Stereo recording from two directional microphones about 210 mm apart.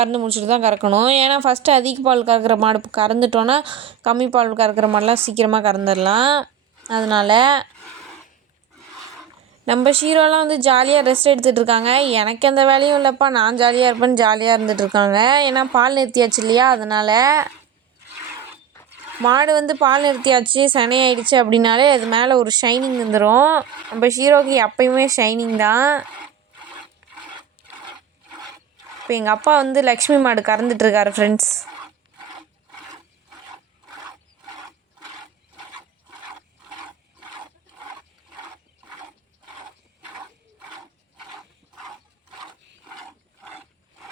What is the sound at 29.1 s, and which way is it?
A woman's voice, 15° right (ahead or behind).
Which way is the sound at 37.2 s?
20° right (ahead or behind).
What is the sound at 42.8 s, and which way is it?
Wild animals, centre (ahead or behind).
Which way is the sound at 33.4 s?
20° right (ahead or behind).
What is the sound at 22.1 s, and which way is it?
A woman's voice, 25° right (ahead or behind).